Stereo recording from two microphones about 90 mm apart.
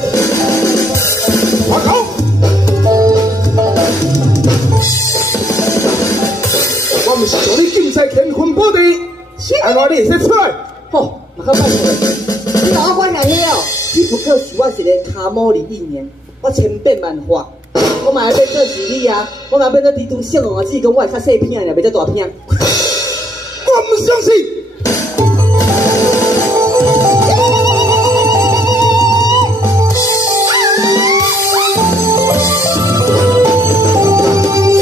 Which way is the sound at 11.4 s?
50° left (ahead or behind).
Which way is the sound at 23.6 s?
45° right (ahead or behind).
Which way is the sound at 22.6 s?
45° left (ahead or behind).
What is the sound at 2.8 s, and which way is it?
Music, 35° right (ahead or behind).